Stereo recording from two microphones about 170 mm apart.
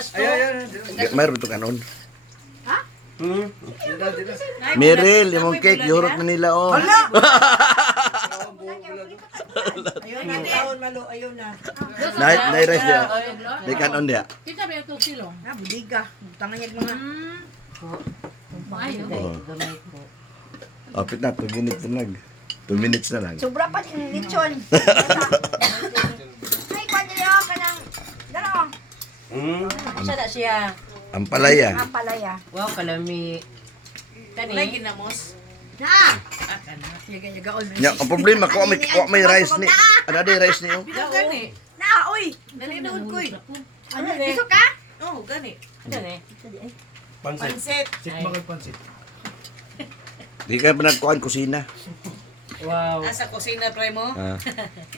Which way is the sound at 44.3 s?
55° right (ahead or behind).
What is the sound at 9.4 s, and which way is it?
Speech, 35° left (ahead or behind).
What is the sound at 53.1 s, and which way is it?
Speech, 90° left.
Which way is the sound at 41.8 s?
5° left (ahead or behind).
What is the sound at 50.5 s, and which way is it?
Speech, 40° left (ahead or behind).